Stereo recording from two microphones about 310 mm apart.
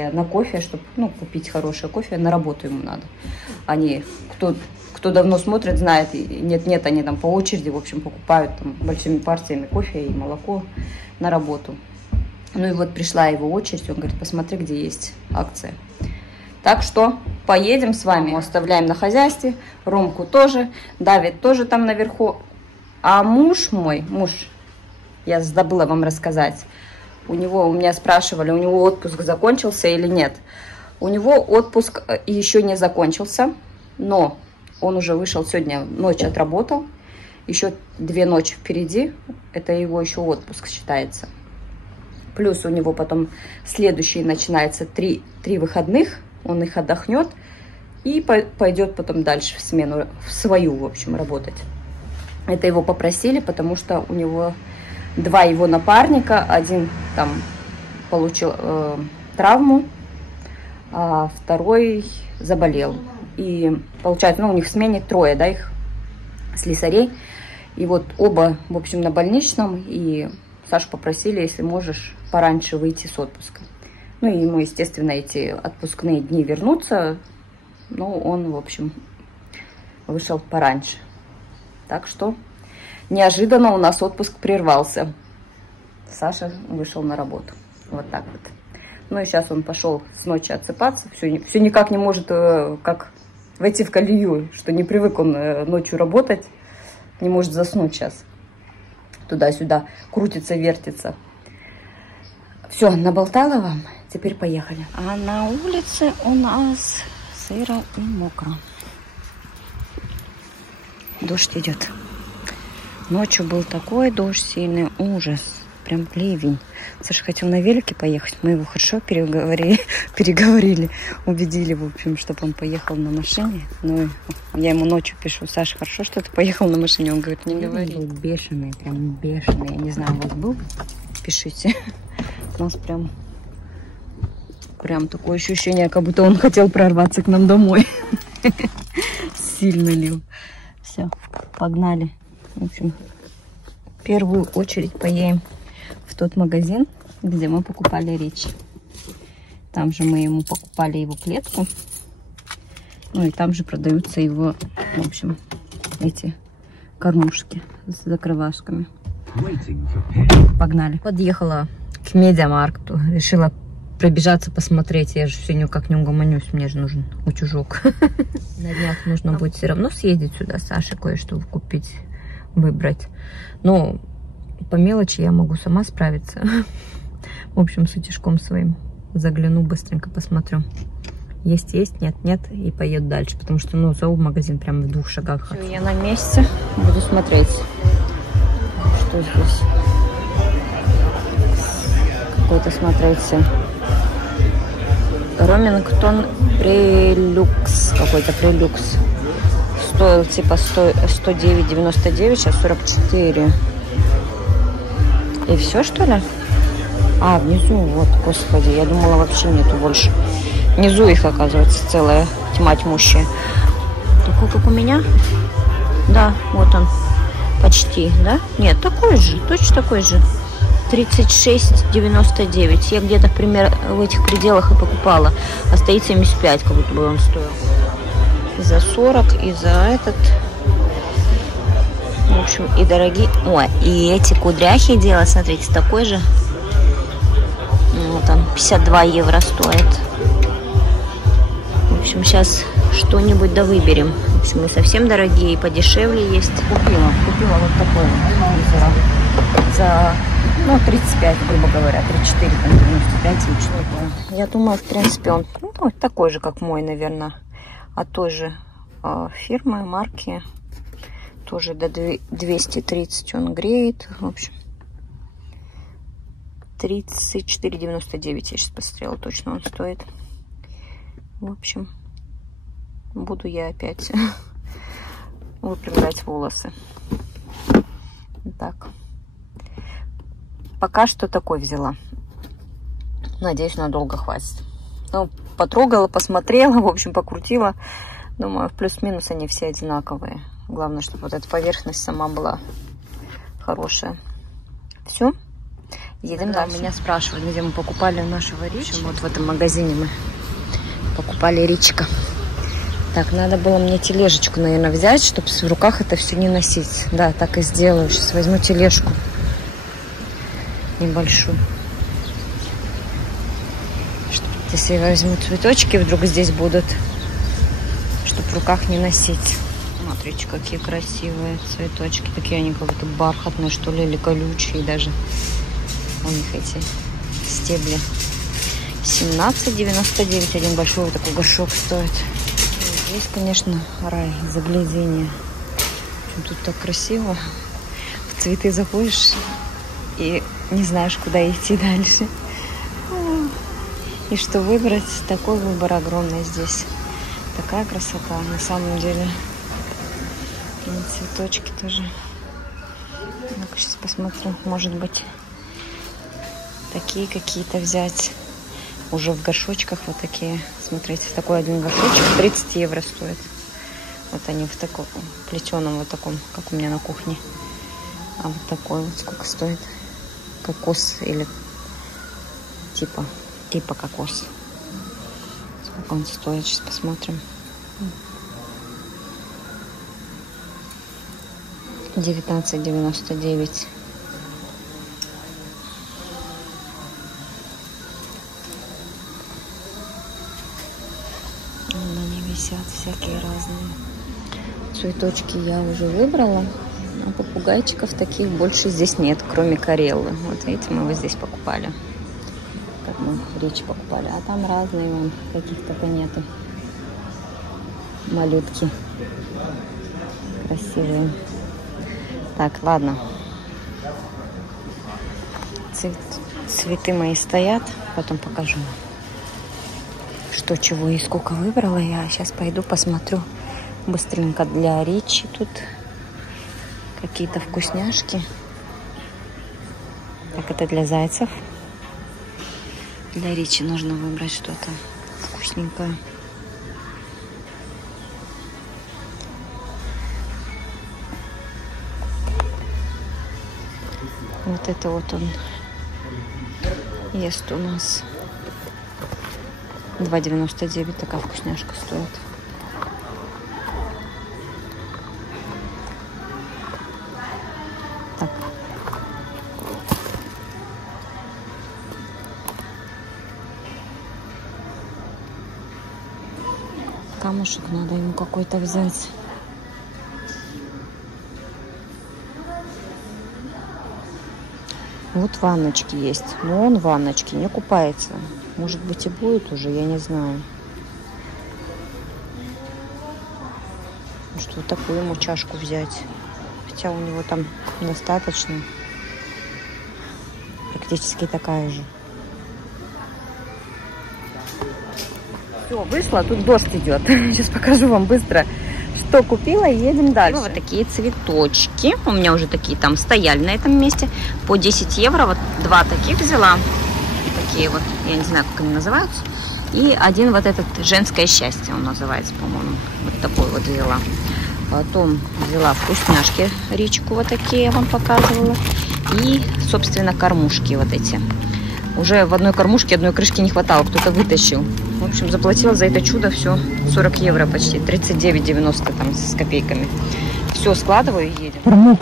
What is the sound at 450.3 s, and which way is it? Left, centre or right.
Speech, centre.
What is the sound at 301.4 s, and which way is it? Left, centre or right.
Speech, centre.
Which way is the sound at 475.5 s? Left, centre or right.
Centre.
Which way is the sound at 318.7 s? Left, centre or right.
Centre.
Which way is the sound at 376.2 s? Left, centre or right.
Centre.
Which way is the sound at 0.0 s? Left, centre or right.
Centre.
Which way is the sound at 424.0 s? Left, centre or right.
Centre.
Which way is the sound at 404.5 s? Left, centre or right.
Centre.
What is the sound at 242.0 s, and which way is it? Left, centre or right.
Speech, centre.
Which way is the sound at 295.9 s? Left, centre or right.
Centre.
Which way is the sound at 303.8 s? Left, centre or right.
Centre.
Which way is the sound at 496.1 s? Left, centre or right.
Centre.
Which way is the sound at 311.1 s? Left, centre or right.
Centre.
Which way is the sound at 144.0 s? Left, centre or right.
Centre.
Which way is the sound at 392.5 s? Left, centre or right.
Centre.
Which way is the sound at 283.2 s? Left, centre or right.
Centre.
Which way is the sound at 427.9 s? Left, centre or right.
Centre.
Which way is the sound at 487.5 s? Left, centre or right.
Centre.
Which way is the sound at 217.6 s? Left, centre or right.
Centre.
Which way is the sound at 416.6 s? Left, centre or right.
Centre.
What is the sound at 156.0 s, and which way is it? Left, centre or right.
Speech, centre.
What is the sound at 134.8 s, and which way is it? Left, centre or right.
Speech, centre.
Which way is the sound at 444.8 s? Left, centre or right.
Centre.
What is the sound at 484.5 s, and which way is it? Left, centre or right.
Speech, centre.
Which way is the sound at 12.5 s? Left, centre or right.
Centre.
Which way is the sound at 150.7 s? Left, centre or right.
Centre.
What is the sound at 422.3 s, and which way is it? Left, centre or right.
Speech, left.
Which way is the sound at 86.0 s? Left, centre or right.
Centre.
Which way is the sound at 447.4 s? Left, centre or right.
Centre.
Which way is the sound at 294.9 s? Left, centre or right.
Centre.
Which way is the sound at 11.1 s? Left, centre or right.
Centre.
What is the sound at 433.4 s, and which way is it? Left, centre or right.
Speech, centre.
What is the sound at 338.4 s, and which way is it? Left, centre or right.
Speech, centre.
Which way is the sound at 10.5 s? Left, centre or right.
Centre.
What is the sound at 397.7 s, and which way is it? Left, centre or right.
Speech, centre.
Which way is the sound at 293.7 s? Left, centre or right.
Centre.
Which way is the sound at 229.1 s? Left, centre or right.
Centre.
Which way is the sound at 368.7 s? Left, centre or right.
Centre.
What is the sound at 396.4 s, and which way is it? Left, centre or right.
Speech, right.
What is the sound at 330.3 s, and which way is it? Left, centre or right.
Speech, left.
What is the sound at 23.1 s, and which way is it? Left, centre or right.
A woman's voice, centre.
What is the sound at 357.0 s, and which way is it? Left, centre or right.
Speech, centre.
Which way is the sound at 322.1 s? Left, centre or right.
Centre.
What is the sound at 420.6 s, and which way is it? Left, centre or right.
Speech, centre.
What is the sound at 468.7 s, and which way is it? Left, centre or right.
Speech, right.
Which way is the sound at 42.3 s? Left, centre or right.
Centre.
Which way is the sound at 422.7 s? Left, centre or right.
Centre.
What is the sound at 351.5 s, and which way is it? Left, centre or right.
Speech, centre.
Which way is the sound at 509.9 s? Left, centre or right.
Centre.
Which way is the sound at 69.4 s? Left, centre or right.
Centre.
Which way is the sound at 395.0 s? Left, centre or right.
Centre.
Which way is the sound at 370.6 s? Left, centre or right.
Centre.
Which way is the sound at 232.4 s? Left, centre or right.
Centre.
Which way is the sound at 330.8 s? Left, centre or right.
Centre.